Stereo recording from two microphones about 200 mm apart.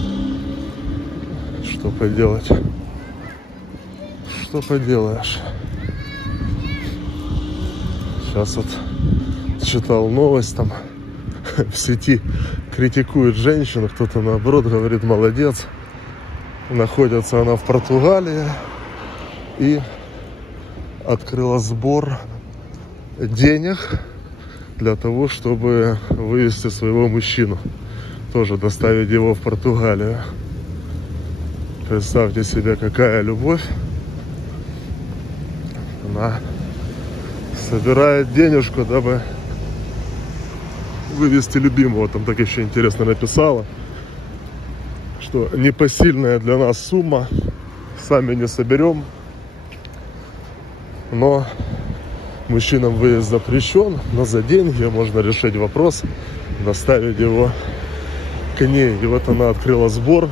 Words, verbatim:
Что поделать? Что поделаешь? Сейчас вот читал новость, там в сети критикуют женщину, кто-то наоборот говорит, молодец. Находится она в Португалии и открыла сбор денег для того, чтобы вывести своего мужчину, тоже доставить его в Португалию. Представьте себе, какая любовь. Она собирает денежку, дабы вывести любимого. Там так еще интересно написала, что непосильная для нас сумма, сами не соберем, но мужчинам выезд запрещен, но за деньги можно решить вопрос, доставить его к ней. И вот она открыла сбор.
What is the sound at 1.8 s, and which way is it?
Speech, 20° left (ahead or behind).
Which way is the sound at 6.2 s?
55° left (ahead or behind).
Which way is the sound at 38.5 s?
20° left (ahead or behind).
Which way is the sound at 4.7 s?
25° left (ahead or behind).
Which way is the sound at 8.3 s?
30° left (ahead or behind).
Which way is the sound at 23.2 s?
20° left (ahead or behind).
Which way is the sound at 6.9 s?
Centre (ahead or behind).